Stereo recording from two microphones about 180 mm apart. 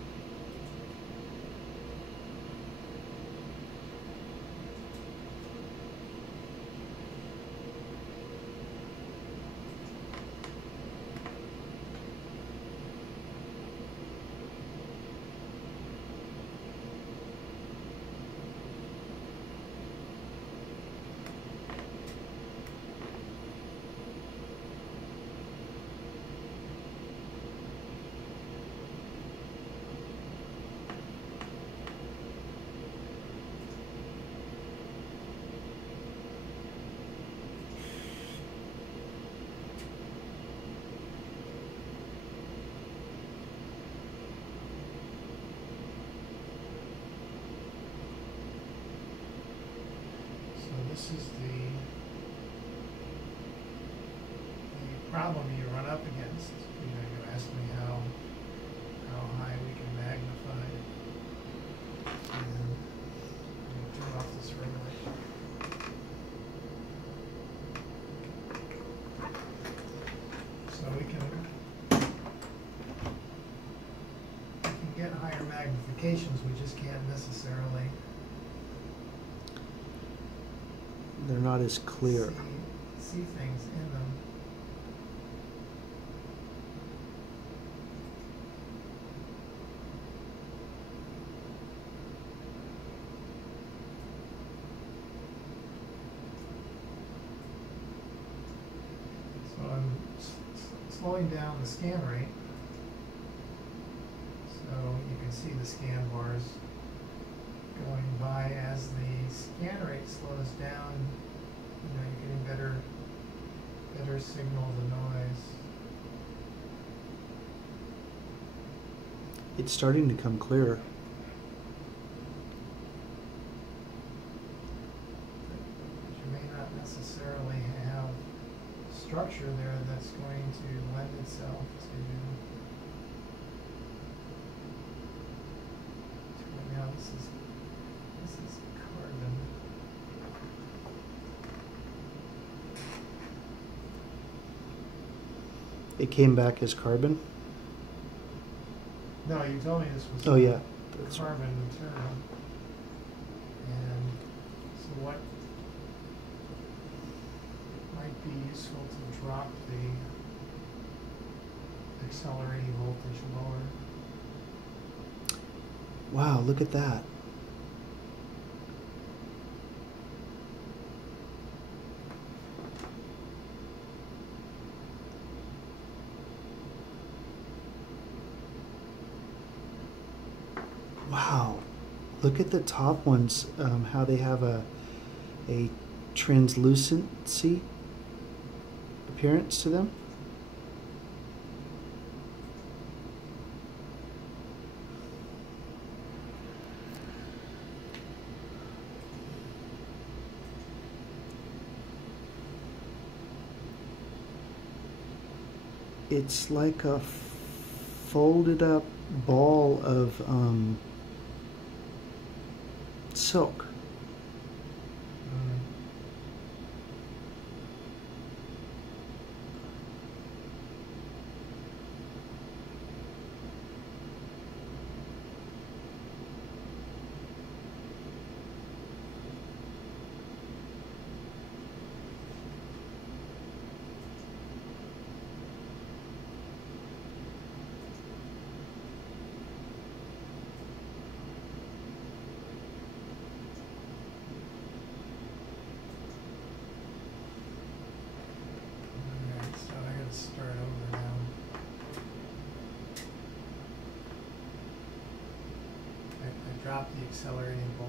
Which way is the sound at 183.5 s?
20° right (ahead or behind).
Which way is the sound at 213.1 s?
35° left (ahead or behind).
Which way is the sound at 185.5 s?
40° right (ahead or behind).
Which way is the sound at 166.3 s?
40° right (ahead or behind).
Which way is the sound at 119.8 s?
20° right (ahead or behind).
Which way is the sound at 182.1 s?
40° right (ahead or behind).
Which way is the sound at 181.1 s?
40° right (ahead or behind).